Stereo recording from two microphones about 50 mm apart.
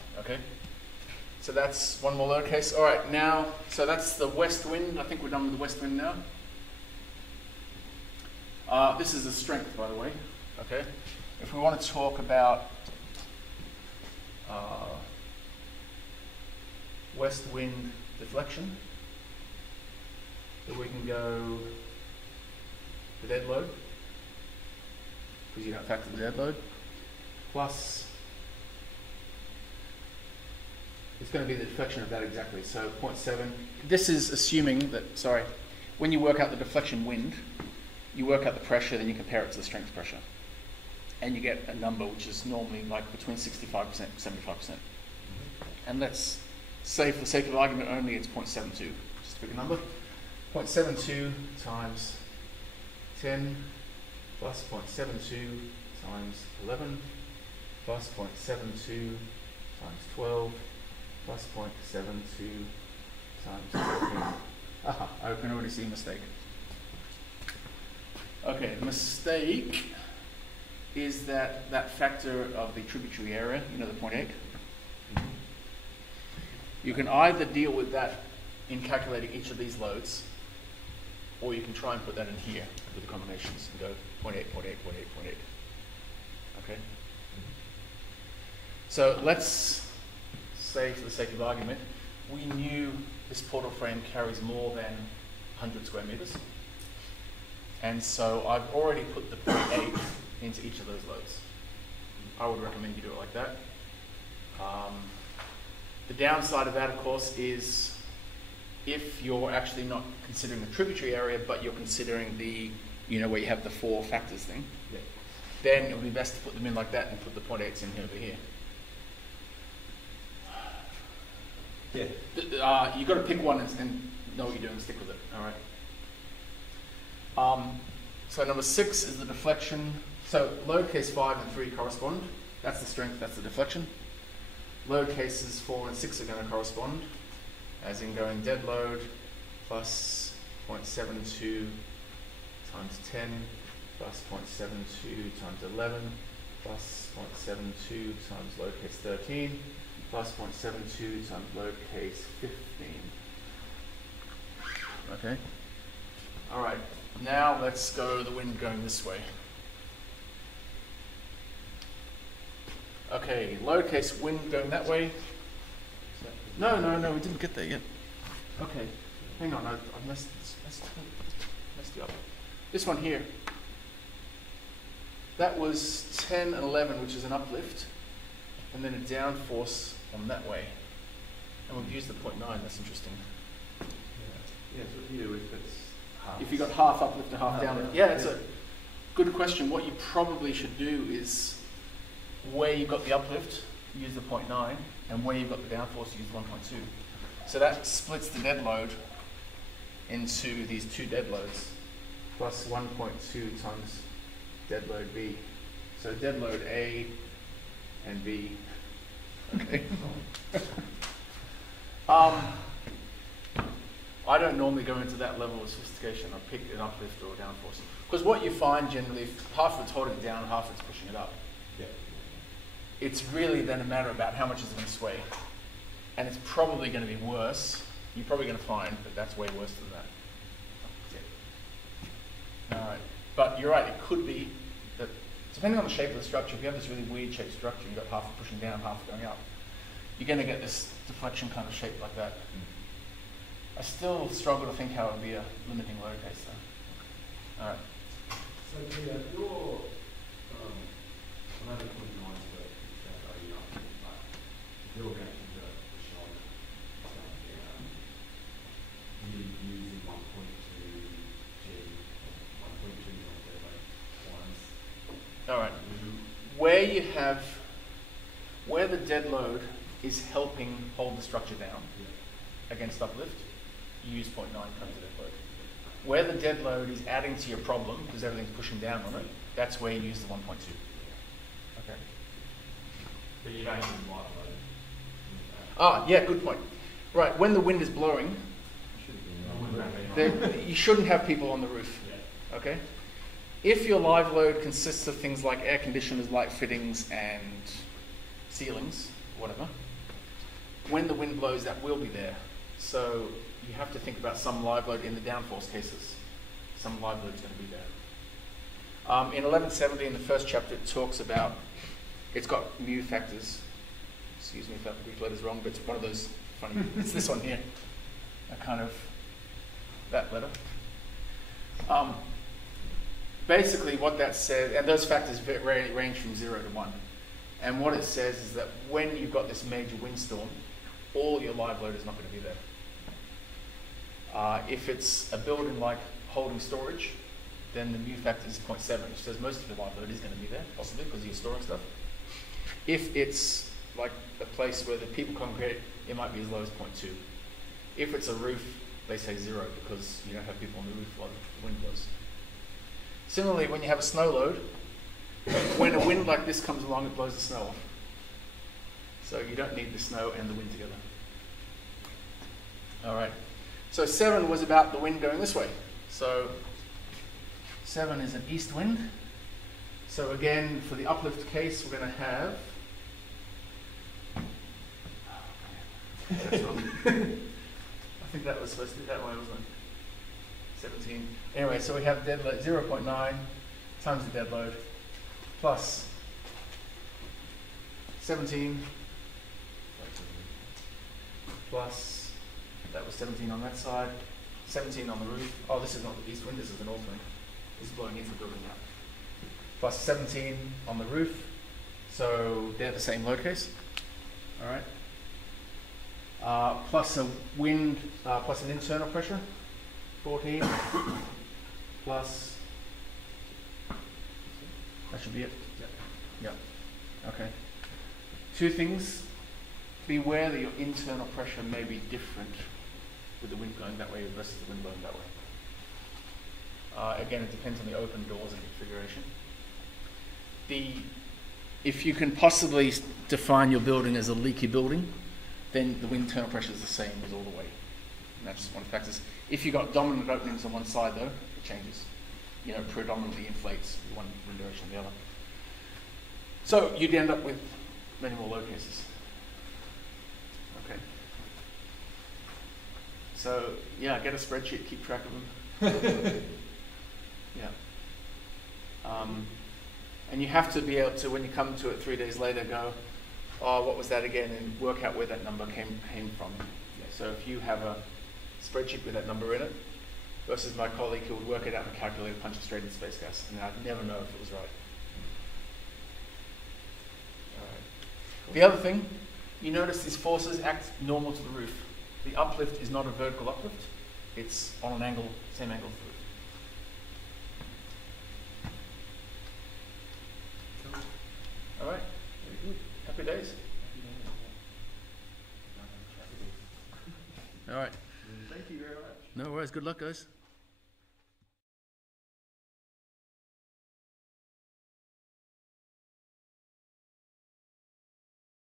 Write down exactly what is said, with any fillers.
Okay, so that's one more lowercase. All right, now, so that's the west wind. I think we're done with the west wind now. Uh, this is a strength, by the way. Okay, if we want to talk about uh, west wind deflection, then we can go the dead load, because you don't factor the dead load, plus it's going to be the deflection of that exactly, so zero point seven. This is assuming that, sorry, when you work out the deflection wind, you work out the pressure, then you compare it to the strength pressure. And you get a number which is normally like between sixty-five percent and seventy-five percent. Mm-hmm. And let's say, for the sake of argument only, it's zero point seven two, just a bigger number. zero point seven two times ten plus zero point seven two times eleven plus zero point seven two times twelve plus zero point seven two times fourteen. Aha, I can already see a mistake. Okay, the mistake is that that factor of the tributary area, you know, the zero point eight. Mm-hmm. You can either deal with that in calculating each of these loads, or you can try and put that in here with the combinations and go zero point eight, zero point eight, zero point eight, zero point eight. Okay? So let's say, for the sake of argument, we knew this portal frame carries more than one hundred square meters. And so I've already put the zero point eight into each of those loads. I would recommend you do it like that. Um, the downside of that, of course, is if you're actually not considering the tributary area, but you're considering the, you know, where you have the four factors thing, yeah. Then it would be best to put them in like that and put the zero point eights in over here. Yeah. Uh, you've got to pick one and, and know what you're doing and stick with it. All right. Um, so number six is the deflection. So lowercase five and three correspond. That's the strength, that's the deflection. Lowercases four and six are going to correspond, as in going dead load plus zero point seven two times ten plus zero point seven two times eleven plus zero point seven two times lowercase thirteen plus zero point seven two times lowercase fifteen. Okay. All right. Now let's go the wind going this way. Okay, lowercase wind going that way. No, no, no, we didn't get there yet. Okay, hang on, I, I messed, messed, messed you up. This one here, that was ten and eleven, which is an uplift, and then a downforce on that way. And we've used the zero point nine, that's interesting. Yeah, yeah, so here we've got half. If you got half uplift and half down, yeah, it's a good question. What you probably should do is where you've got the uplift, use the zero point nine, and where you've got the downforce, use the one point two. So that splits the dead load into these two dead loads, plus one point two times dead load B. So dead load A and B. Okay. um, I don't normally go into that level of sophistication. I pick an uplift or a downforce. Because what you find generally, if half of it's holding it down, half of it's pushing it up. Yeah. It's really then a matter about how much is it going to sway. And it's probably going to be worse. You're probably going to find that that's way worse than that. Yeah. All right. But you're right, it could be that, depending on the shape of the structure, if you have this really weird shaped structure, you've got half pushing down, half going up, you're going to get this deflection kind of shape like that. Mm. I still struggle to think how it would be a limiting lowercase though. All right. So yeah, your um, eleven point nine go back to the, the shark stuff, yeah. Really using one point two G, one point two like once. All right. Mm-hmm. Where you have, where the dead load is helping hold the structure down yeah. against uplift, you use zero point nine times the dead load. Where the dead load is adding to your problem, because everything's pushing down on it, that's where you use the one point two. Okay. But you don't use light load. Ah, yeah, good point. Right, when the wind is blowing, there, you shouldn't have people on the roof. Yeah. Okay? If your live load consists of things like air conditioners, light fittings, and ceilings, whatever, when the wind blows, that will be there. So you have to think about some live load in the downforce cases. Some live load is going to be there. Um, in eleven seventy, in the first chapter, it talks about, it's got mu factors. Excuse me if that Greek letter's wrong, but it's one of those funny, it's this one here. A kind of, that letter. Um, basically what that says, and those factors range from zero to one. And what it says is that when you've got this major windstorm, all your live load is not going to be there. Uh, if it's a building like holding storage, then the mu factor is zero point seven, which says most of your live load is going to be there, possibly because you're storing stuff. If it's like a place where the people congregate, it might be as low as zero point two. If it's a roof, they say zero because you don't have people on the roof while the wind blows. Similarly, when you have a snow load, when a wind like this comes along, it blows the snow off. So you don't need the snow and the wind together. All right. So seven was about the wind going this way. So seven is an east wind. So again, for the uplift case, we're going to have. Oh, that's wrong. I think that was supposed to be that way, wasn't it? seventeen. Anyway, so we have dead load zero point nine times the dead load plus seventeen plus, that was seventeen on that side, seventeen on the roof. Oh, this is not the east wind, this is the north wind. This is blowing into the building now. Plus seventeen on the roof. So they're the same load case. All right. Uh, plus a wind, uh, plus an internal pressure, fourteen, plus, that should be it. Yeah. Yeah. Okay. Two things. Beware that your internal pressure may be different with the wind going that way versus the wind blowing that way. Uh, again, it depends on the open doors and configuration. The, if you can possibly define your building as a leaky building, then the wind internal pressure is the same as all the way. And that's one of the factors. If you've got dominant openings on one side, though, it changes. You know, predominantly inflates one wind direction or the other. So you'd end up with many more load cases. Okay. So yeah, get a spreadsheet, keep track of them. Yeah. Um, and you have to be able to, when you come to it three days later, go, oh, what was that again, and work out where that number came, came from. Yeah, so if you have a spreadsheet with that number in it, versus my colleague who would work it out and calculate and punch it straight in space gas, and I'd never know if it was right. All right. The other thing, you notice these forces act normal to the roof. The uplift is not a vertical uplift, it's on an angle, same angle to the roof. All right, very good. Happy days. All right. Thank you very much. No worries. Good luck, guys.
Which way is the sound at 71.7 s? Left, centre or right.
Right.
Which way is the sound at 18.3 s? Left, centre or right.
Centre.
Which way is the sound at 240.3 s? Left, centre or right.
Centre.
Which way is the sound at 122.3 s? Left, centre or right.
Right.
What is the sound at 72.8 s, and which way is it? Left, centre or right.
Speech, right.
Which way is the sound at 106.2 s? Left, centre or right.
Right.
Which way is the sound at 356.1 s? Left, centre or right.
Centre.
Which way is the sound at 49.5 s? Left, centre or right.
Centre.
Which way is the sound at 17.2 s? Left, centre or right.
Left.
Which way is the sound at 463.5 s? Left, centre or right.
Centre.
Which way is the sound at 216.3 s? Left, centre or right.
Centre.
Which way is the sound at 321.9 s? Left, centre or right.
Right.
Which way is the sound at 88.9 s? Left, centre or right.
Centre.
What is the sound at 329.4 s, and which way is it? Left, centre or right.
A man's voice, centre.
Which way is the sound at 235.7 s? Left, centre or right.
Right.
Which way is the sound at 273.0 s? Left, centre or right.
Centre.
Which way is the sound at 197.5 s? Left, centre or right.
Centre.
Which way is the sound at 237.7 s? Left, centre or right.
Centre.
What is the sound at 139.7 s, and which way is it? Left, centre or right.
Speech, left.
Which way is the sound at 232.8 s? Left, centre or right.
Centre.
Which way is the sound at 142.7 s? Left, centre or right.
Centre.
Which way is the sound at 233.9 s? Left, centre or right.
Centre.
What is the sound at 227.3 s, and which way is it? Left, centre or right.
A man's voice, centre.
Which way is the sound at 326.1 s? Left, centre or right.
Right.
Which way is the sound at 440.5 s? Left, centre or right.
Centre.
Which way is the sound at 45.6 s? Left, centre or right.
Centre.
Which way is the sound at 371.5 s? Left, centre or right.
Centre.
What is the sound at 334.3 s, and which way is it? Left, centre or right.
A man's voice, centre.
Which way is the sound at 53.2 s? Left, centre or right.
Centre.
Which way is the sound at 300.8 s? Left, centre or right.
Centre.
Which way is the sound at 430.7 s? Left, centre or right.
Right.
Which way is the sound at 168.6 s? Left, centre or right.
Left.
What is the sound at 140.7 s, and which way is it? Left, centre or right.
Speech, centre.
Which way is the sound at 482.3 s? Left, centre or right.
Centre.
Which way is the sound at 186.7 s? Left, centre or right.
Right.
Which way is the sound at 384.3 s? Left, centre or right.
Centre.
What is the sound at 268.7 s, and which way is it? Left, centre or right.
A man's voice, centre.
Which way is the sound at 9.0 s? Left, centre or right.
Right.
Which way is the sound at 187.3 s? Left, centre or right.
Centre.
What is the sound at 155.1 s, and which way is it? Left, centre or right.
Speech, centre.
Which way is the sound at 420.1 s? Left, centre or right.
Centre.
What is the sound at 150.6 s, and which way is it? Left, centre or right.
Speech, centre.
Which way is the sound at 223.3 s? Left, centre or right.
Centre.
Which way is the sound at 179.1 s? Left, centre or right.
Centre.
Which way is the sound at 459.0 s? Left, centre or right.
Centre.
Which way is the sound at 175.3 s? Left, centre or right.
Centre.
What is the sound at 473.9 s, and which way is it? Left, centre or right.
A man's voice, centre.